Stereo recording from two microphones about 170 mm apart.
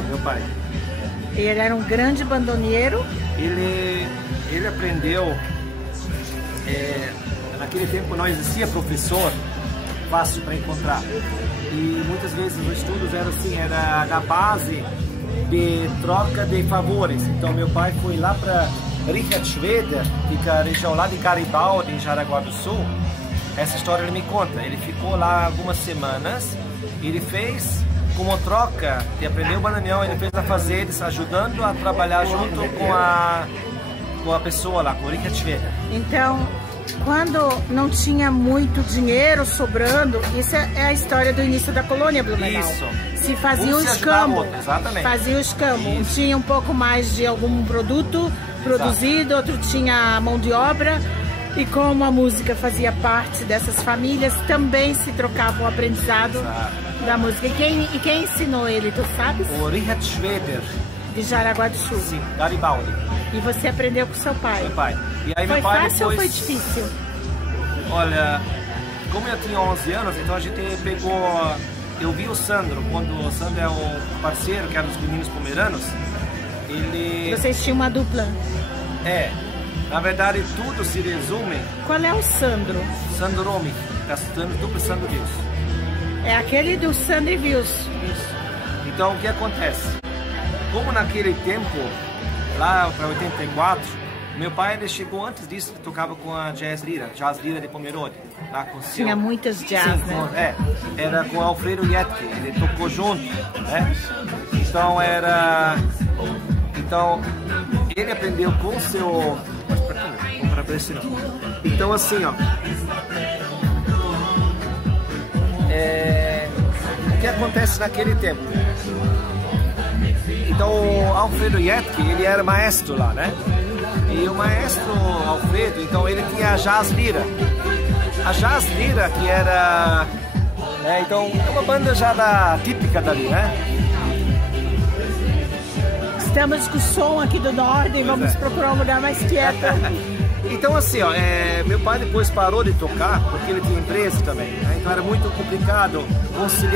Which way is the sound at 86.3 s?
30° left (ahead or behind).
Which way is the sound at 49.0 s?
30° left (ahead or behind).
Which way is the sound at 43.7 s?
Centre (ahead or behind).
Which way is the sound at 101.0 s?
10° left (ahead or behind).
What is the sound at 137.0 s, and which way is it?
Speech, 30° right (ahead or behind).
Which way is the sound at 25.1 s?
5° left (ahead or behind).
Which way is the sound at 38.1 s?
20° left (ahead or behind).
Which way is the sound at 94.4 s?
Centre (ahead or behind).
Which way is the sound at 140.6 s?
5° left (ahead or behind).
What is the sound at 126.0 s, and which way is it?
Speech, centre (ahead or behind).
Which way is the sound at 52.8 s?
20° left (ahead or behind).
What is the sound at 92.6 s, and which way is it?
A man's voice, centre (ahead or behind).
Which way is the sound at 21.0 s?
10° left (ahead or behind).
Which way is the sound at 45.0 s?
25° left (ahead or behind).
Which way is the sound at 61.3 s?
25° left (ahead or behind).